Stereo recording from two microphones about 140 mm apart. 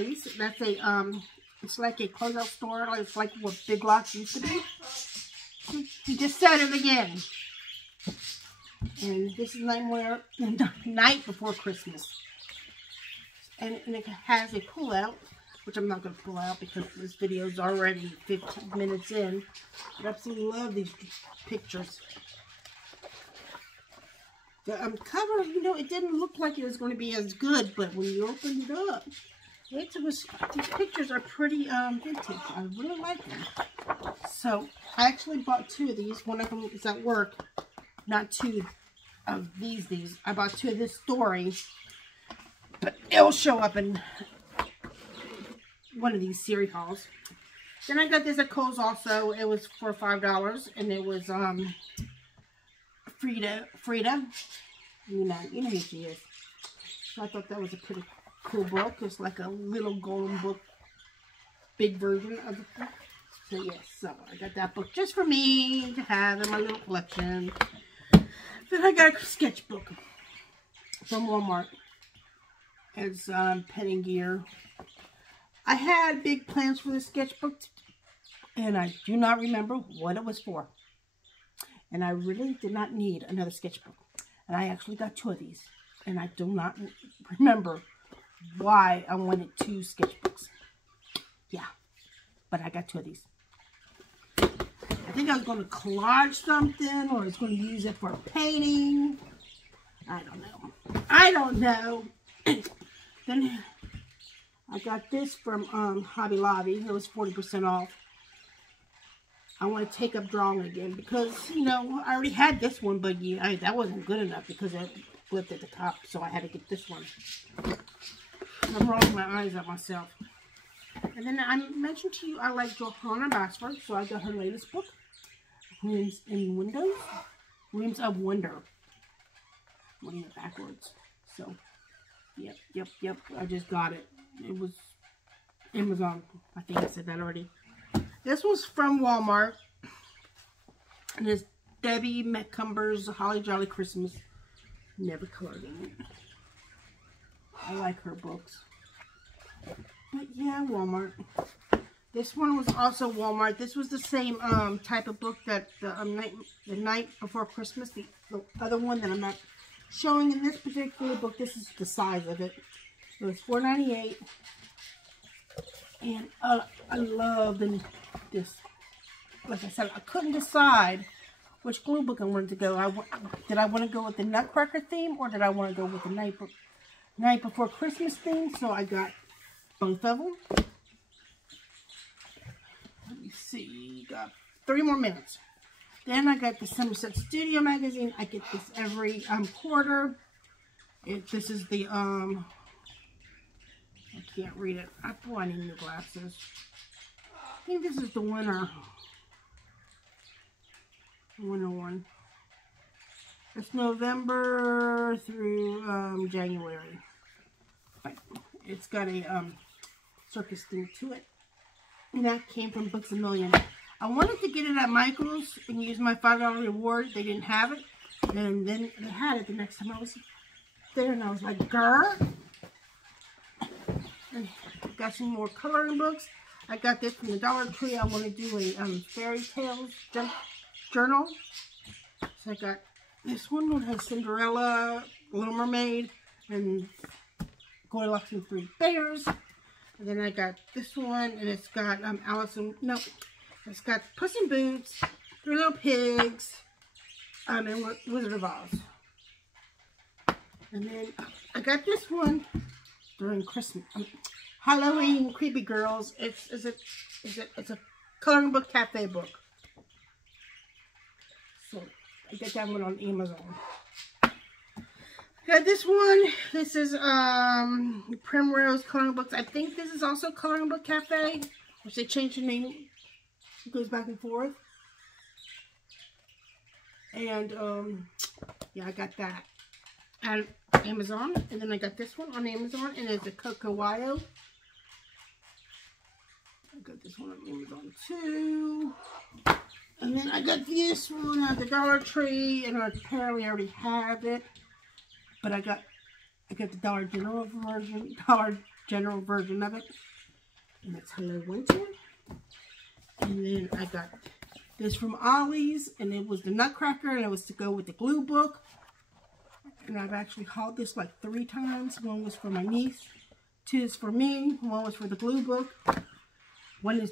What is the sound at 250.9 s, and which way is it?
Speech, 10° left (ahead or behind).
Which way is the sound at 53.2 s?
5° left (ahead or behind).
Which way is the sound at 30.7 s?
Centre (ahead or behind).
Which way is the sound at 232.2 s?
10° left (ahead or behind).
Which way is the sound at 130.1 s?
10° left (ahead or behind).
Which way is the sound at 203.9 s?
15° left (ahead or behind).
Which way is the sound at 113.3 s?
5° left (ahead or behind).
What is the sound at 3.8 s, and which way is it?
Speech, centre (ahead or behind).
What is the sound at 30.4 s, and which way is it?
Speech, 15° right (ahead or behind).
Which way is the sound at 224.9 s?
5° left (ahead or behind).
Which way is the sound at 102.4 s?
10° left (ahead or behind).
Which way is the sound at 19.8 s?
Centre (ahead or behind).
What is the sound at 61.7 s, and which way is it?
Speech, 10° left (ahead or behind).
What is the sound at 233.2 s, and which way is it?
Speech, 5° left (ahead or behind).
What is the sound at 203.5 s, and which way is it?
Speech, 15° left (ahead or behind).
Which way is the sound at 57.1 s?
10° left (ahead or behind).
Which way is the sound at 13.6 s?
Centre (ahead or behind).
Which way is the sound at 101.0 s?
10° left (ahead or behind).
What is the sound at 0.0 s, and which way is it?
Speech, 10° left (ahead or behind).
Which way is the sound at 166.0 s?
15° left (ahead or behind).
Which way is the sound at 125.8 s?
15° left (ahead or behind).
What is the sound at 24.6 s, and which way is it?
Speech, centre (ahead or behind).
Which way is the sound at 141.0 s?
5° left (ahead or behind).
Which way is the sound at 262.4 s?
15° left (ahead or behind).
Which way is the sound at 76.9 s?
10° left (ahead or behind).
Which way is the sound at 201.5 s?
10° left (ahead or behind).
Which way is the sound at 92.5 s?
10° left (ahead or behind).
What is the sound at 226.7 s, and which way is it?
Speech, 10° left (ahead or behind).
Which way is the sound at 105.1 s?
10° left (ahead or behind).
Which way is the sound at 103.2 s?
5° left (ahead or behind).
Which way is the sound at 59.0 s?
5° left (ahead or behind).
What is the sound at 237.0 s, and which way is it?
Speech, 20° left (ahead or behind).